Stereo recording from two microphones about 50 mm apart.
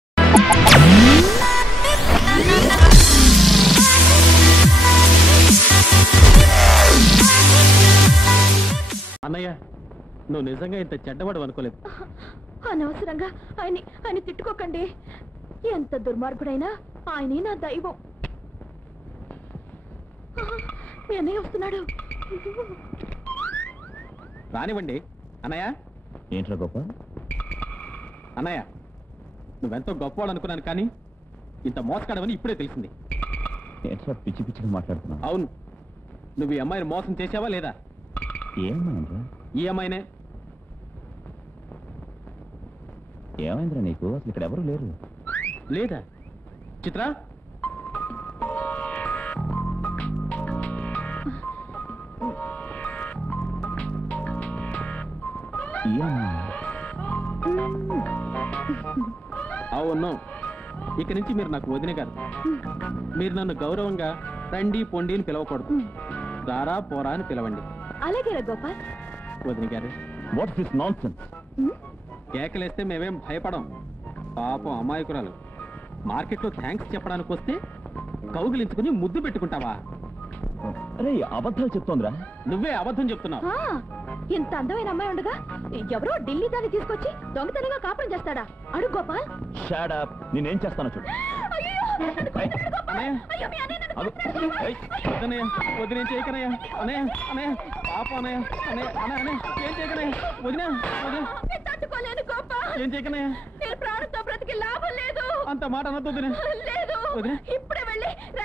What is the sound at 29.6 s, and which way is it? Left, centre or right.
Speech, left.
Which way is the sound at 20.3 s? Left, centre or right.
Left.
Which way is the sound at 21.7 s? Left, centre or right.
Left.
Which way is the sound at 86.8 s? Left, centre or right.
Left.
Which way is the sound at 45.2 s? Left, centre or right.
Left.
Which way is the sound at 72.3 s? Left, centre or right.
Left.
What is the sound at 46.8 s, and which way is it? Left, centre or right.
Music, left.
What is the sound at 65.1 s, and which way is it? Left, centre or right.
Speech, left.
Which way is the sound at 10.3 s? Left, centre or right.
Left.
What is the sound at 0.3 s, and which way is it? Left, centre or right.
Music, centre.